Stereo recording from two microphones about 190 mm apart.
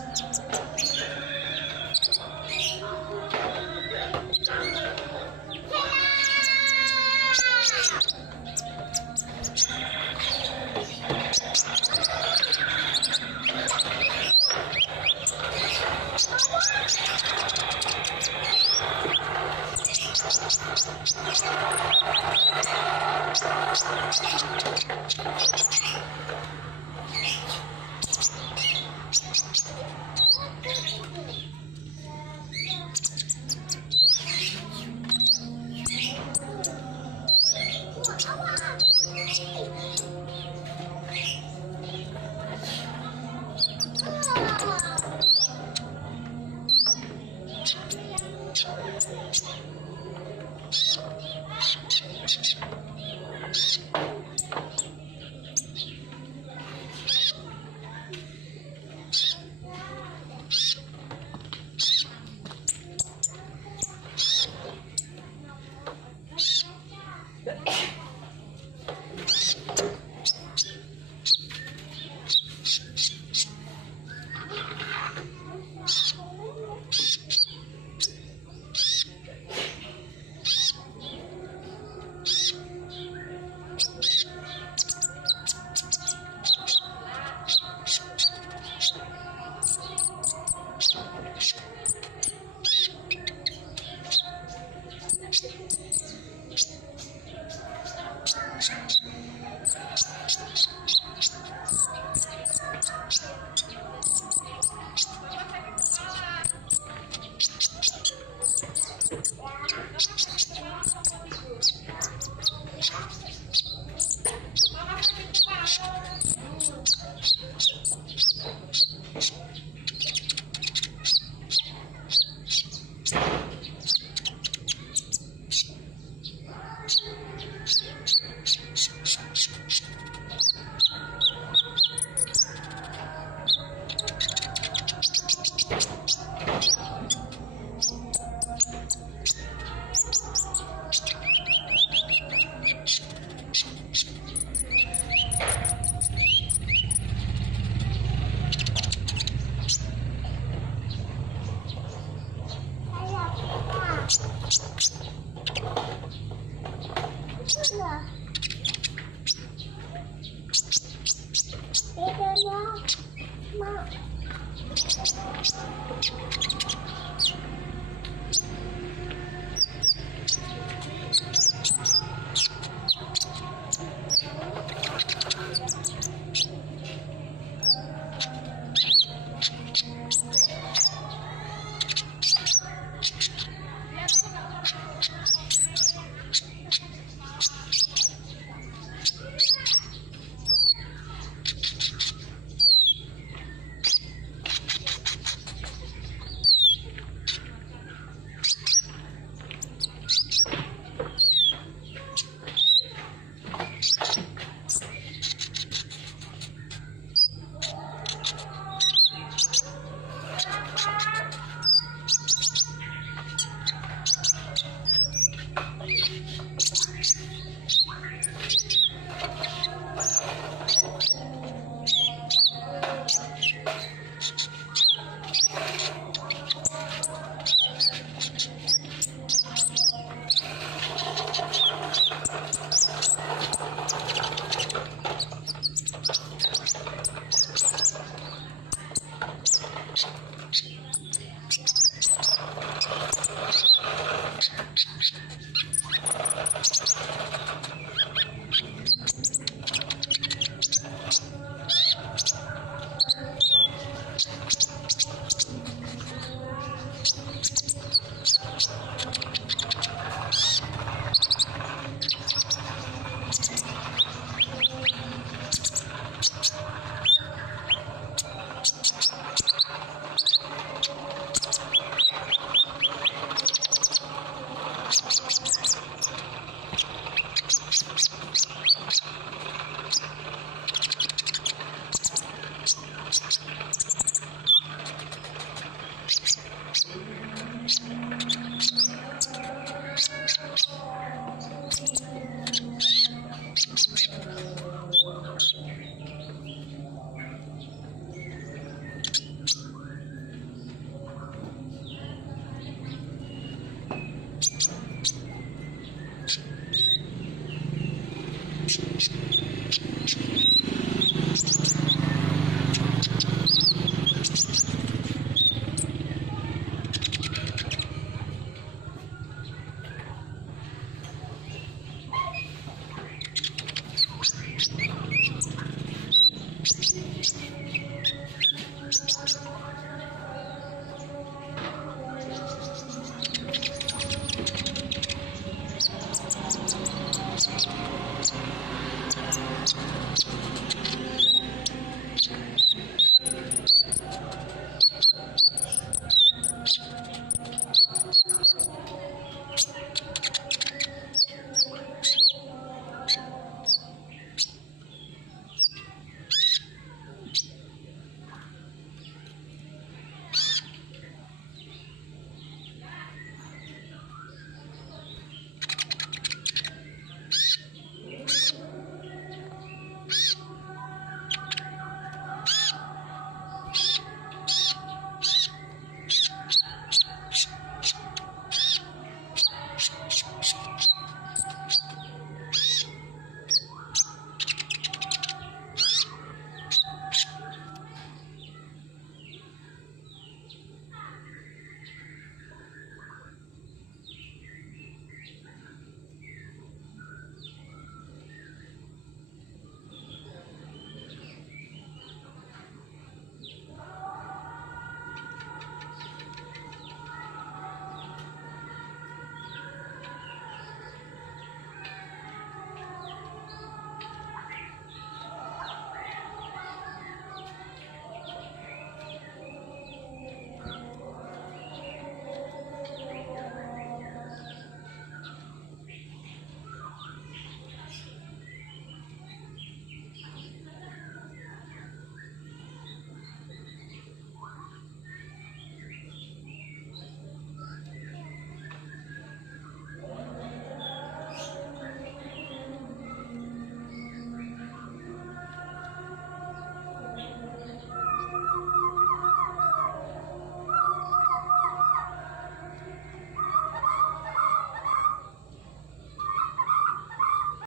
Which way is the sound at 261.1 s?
25° left (ahead or behind).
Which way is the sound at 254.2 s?
20° left (ahead or behind).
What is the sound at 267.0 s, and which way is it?
Bird, 25° left (ahead or behind).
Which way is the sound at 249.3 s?
25° left (ahead or behind).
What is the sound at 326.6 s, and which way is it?
Bird, 10° left (ahead or behind).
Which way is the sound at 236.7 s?
35° left (ahead or behind).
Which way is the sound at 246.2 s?
35° left (ahead or behind).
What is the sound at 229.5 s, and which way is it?
Bird, 20° left (ahead or behind).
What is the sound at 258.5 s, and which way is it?
Bird, 25° left (ahead or behind).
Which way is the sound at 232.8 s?
35° left (ahead or behind).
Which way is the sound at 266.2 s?
30° left (ahead or behind).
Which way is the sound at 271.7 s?
25° left (ahead or behind).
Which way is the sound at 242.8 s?
35° left (ahead or behind).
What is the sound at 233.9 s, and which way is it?
Rodents, 35° left (ahead or behind).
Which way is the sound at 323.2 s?
10° left (ahead or behind).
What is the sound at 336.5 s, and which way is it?
Cricket, 25° left (ahead or behind).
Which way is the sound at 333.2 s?
10° left (ahead or behind).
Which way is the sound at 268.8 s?
25° left (ahead or behind).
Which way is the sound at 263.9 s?
20° left (ahead or behind).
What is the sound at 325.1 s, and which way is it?
Rodents, 35° right (ahead or behind).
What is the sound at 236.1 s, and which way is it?
Chirp, 20° left (ahead or behind).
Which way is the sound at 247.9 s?
15° left (ahead or behind).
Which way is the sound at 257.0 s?
25° left (ahead or behind).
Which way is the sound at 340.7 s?
25° left (ahead or behind).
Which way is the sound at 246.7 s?
30° left (ahead or behind).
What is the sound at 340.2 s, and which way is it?
Mouse, 50° left (ahead or behind).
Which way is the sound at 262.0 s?
25° left (ahead or behind).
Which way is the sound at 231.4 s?
5° left (ahead or behind).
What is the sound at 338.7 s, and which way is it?
Mouse, centre (ahead or behind).